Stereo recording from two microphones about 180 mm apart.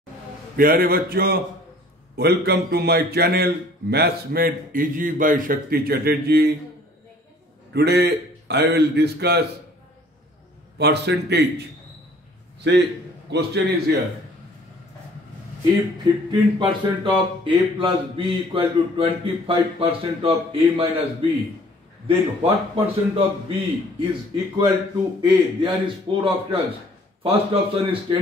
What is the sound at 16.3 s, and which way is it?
A man's voice, 25° right (ahead or behind).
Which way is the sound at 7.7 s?
65° right (ahead or behind).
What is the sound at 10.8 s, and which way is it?
A man's voice, 70° right (ahead or behind).